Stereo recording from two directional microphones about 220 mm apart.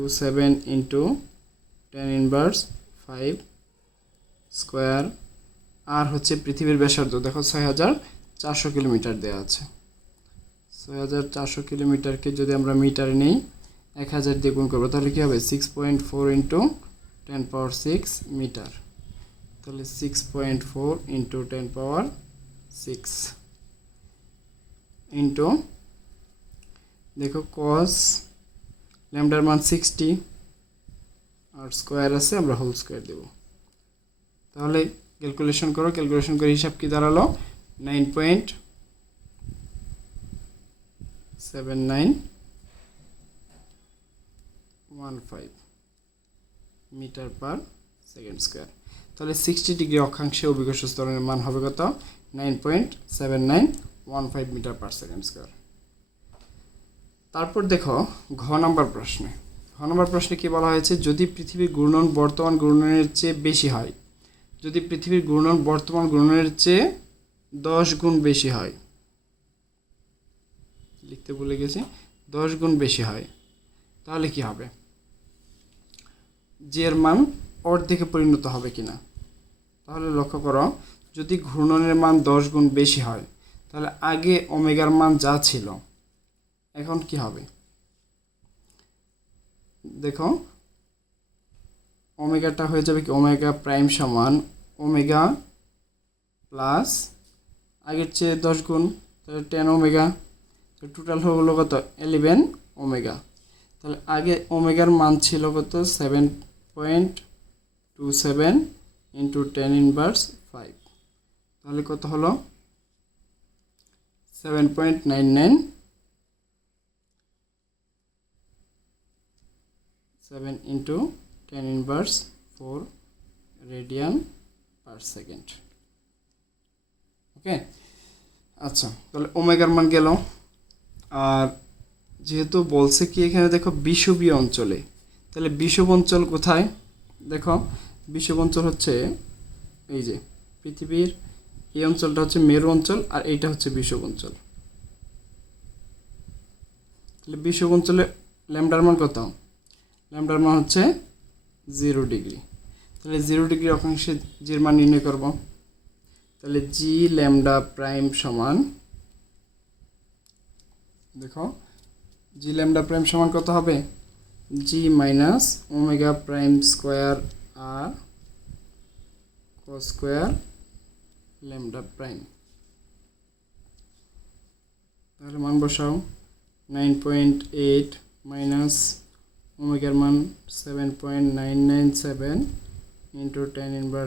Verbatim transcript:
seven into tan inverse five square আর হচ্ছে পৃথিবীর ব্যাসার্ধ দেখো ছয় হাজার চারশো কিলোমিটার দেওয়া আছে ছয় হাজার চারশো কিলোমিটারকে যদি আমরা মিটারে নেই এক হাজার দিয়ে গুণ করব তাহলে কি হবে six point four into ten power six metre তাহলে six point four into ten power six into দেখো cos ল্যামডার মান সিক্সটি আর স্কয়ার আছে আমরা হোল স্কয়ার দেব তাহলে ক্যালকুলেশন করো ক্যালকুলেশন করে হিসাব কি দাঁড়ালো nine point seven nine one five metre per second square তাহলে সিক্সটি ডিগ্রি অক্ষাংশে অভিকর্ষ ত্বরণের মান হবে কত nine point seven nine one five metre per second square তারপর দেখো ঘ নাম্বার প্রশ্নে ঘ নাম্বার প্রশ্নে কি বলা হয়েছে যদি পৃথিবীর ঘূর্ণন বর্তমান ঘূর্ণনের চেয়ে বেশি হয় যদি পৃথিবীর ঘূর্ণন বর্তমান ঘূর্ণনের চেয়ে দশ গুণ বেশি হয় লিখতে ভুলে গেছি দশ গুণ বেশি হয় তাহলে কি হবে জি এর মান অর্ধেকে পরিণত হবে কিনা তাহলে লক্ষ্য করো যদি ঘূর্ণনের মান দশ গুণ বেশি হয় তাহলে আগে ওমেগার মান যা ছিল এখন কি হবে দেখো ওমেগাটা হয়ে যাবে কি ওমেগা প্রাইম সমান ওমেগা প্লাস আগের চেয়ে দশ গুণ তাহলে টেন ওমেগা তো টোটাল হলো কত ইলেভেন ওমেগা তাহলে আগে ওমেগার মান ছিল কত seven point two seven into ten inverse five তাহলে কত হলো seven point nine nine seven into ten inverse four radian per second ওকে আচ্ছা তাহলে ওমেগার মান গেল আর যেহেতু বলছে কি এখানে দেখো বিষুবীয় অঞ্চলে তাহলে বিষুব অঞ্চল কোথায় দেখো বিষুব অঞ্চল হচ্ছে এই যে পৃথিবীর এই অঞ্চলটা হচ্ছে মেরু অঞ্চল আর এইটা হচ্ছে বিষুব অঞ্চল তাহলে বিষুব অঞ্চলে ল্যামডার মান কত ল্যামডার মান হচ্ছে জিরো ডিগ্রি তাহলে জিরো ডিগ্রি অক্ষাংশে জির মান নির্ণয় করব তাহলে জি ল্যামডা প্রাইম সমান দেখো জি ল্যামডা প্রাইম সমান কত হবে জি মাইনাস ওমেগা প্রাইম স্কয়ার আর কস স্কয়ার ল্যামডা প্রাইম তাহলে মান বসাও নাইন পয়েন্ট এইট মাইনাস ওমেগার মান seven point nine nine seven into ten inverse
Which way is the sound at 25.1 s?
15° left (ahead or behind).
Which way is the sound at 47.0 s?
10° left (ahead or behind).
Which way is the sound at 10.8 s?
15° left (ahead or behind).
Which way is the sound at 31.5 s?
10° left (ahead or behind).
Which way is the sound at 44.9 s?
10° left (ahead or behind).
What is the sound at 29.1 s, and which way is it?
Speech, 10° left (ahead or behind).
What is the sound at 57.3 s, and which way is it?
Speech, 20° left (ahead or behind).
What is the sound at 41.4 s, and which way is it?
Speech, 15° left (ahead or behind).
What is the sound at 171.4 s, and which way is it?
Speech, 20° left (ahead or behind).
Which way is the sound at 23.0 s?
15° left (ahead or behind).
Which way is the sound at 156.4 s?
15° left (ahead or behind).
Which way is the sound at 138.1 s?
20° left (ahead or behind).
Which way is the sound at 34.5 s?
15° left (ahead or behind).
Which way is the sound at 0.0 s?
10° left (ahead or behind).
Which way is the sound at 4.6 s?
10° left (ahead or behind).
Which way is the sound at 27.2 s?
10° left (ahead or behind).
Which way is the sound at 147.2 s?
20° left (ahead or behind).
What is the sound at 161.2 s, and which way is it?
Speech, 20° left (ahead or behind).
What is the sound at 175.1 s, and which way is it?
Speech, 20° left (ahead or behind).